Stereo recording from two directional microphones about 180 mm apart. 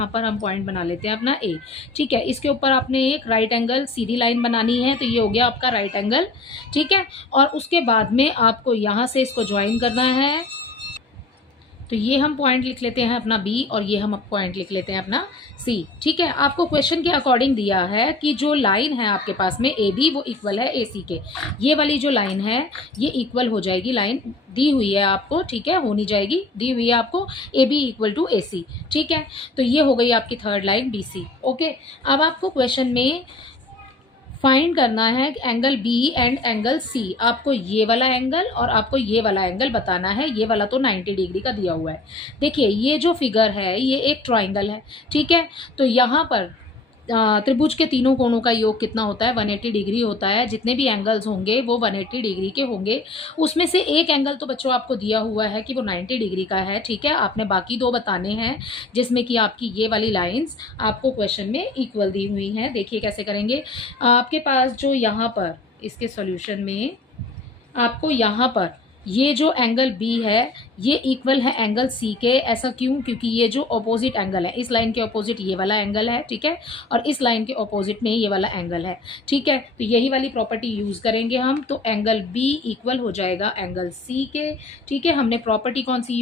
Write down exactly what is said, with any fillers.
यहाँ पर हम पॉइंट बना लेते हैं अपना ए। ठीक है, इसके ऊपर आपने एक राइट एंगल सीधी लाइन बनानी है, तो ये हो गया आपका राइट एंगल। ठीक है, और उसके बाद में आपको यहाँ से इसको ज्वाइन करना है, तो ये हम पॉइंट लिख लेते हैं अपना बी और ये हम पॉइंट लिख लेते हैं अपना सी। ठीक है, आपको क्वेश्चन के अकॉर्डिंग दिया है कि जो लाइन है आपके पास में ए बी वो इक्वल है ए सी के। ये वाली जो लाइन है ये इक्वल हो जाएगी, लाइन दी हुई है आपको, ठीक है, होनी जाएगी, दी हुई है आपको ए बी इक्वल टू ए सी। ठीक है, तो ये हो गई आपकी third line B C. Okay, अब आपको क्वेश्चन में फाइंड करना है angle B and angle C. आपको ये वाला एंगल और आपको ये वाला एंगल बताना है। ये वाला तो नब्बे डिग्री का दिया हुआ है। देखिए ये जो फिगर है ये एक ट्राइंगल है। ठीक है, तो यहाँ पर त्रिभुज के तीनों कोणों का योग कितना होता है, एक सौ अस्सी डिग्री होता है। जितने भी एंगल्स होंगे वो एक सौ अस्सी डिग्री के होंगे। उसमें से एक एंगल तो बच्चों आपको दिया हुआ है कि वो नब्बे डिग्री का है। ठीक है, आपने बाकी दो बताने हैं जिसमें कि आपकी ये वाली लाइंस आपको क्वेश्चन में इक्वल दी हुई हैं। देखिए कैसे करेंगे, आपके पास जो यहाँ पर इसके सॉल्यूशन में आपको यहाँ पर ये जो एंगल बी है ये इक्वल है एंगल सी के। ऐसा क्यों? क्योंकि ये जो अपोजिट एंगल है, इस लाइन के अपोजिट ये वाला एंगल है। ठीक है, और इस लाइन के अपोजिट में ये वाला एंगल है। ठीक है, तो यही वाली प्रॉपर्टी यूज़ करेंगे हम, तो एंगल बी इक्वल हो जाएगा एंगल सी के। ठीक है, हमने प्रॉपर्टी कौन सी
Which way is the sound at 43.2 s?
30° left (ahead or behind).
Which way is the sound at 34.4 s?
25° left (ahead or behind).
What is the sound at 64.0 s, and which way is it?
Speech, 35° left (ahead or behind).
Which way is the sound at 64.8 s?
40° left (ahead or behind).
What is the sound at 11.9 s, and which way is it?
A woman's voice, 35° left (ahead or behind).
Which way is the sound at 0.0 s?
35° left (ahead or behind).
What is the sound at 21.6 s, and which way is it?
A woman's voice, 30° left (ahead or behind).